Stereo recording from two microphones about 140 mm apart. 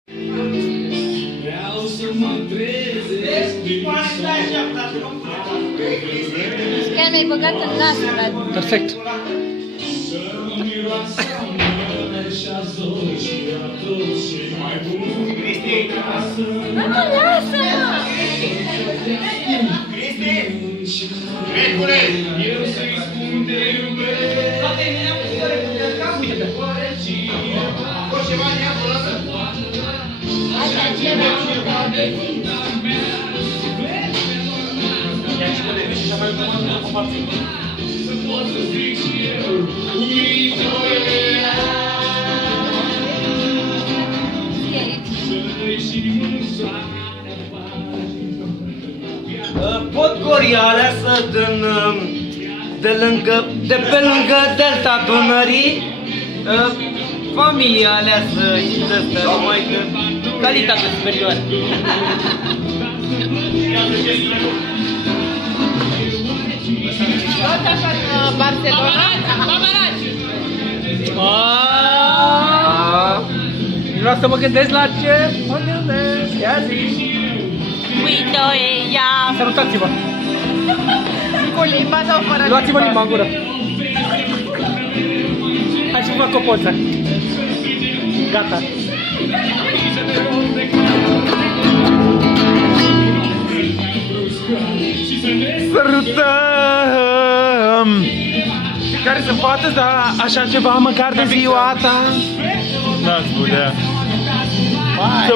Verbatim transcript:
Kaya may bagatan na sulat. Perfect. Ano lasa? Podgorială din de lângă de pe lângă delta Dunării, familia aleasă și de astea, numai de calitate superioară. În Barcelona? Vreau să mă gândesc la ce mă gândesc. Ia zi! Uite-o ea! Salutați-vă! Cu limba sau fără? Luați-vă limba în gură! Hai să fac o poză! Gata! Sărutăm! Care se poate da așa ceva măcar de ziua ta? N-ați putea!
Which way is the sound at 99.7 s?
25° left (ahead or behind).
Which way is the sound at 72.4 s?
10° right (ahead or behind).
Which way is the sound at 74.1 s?
10° right (ahead or behind).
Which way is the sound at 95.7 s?
15° left (ahead or behind).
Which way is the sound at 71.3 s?
30° right (ahead or behind).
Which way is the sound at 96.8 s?
20° left (ahead or behind).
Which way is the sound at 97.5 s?
25° left (ahead or behind).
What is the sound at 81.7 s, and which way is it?
Speech, 25° left (ahead or behind).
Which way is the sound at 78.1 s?
Centre (ahead or behind).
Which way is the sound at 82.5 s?
25° right (ahead or behind).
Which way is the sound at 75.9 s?
25° right (ahead or behind).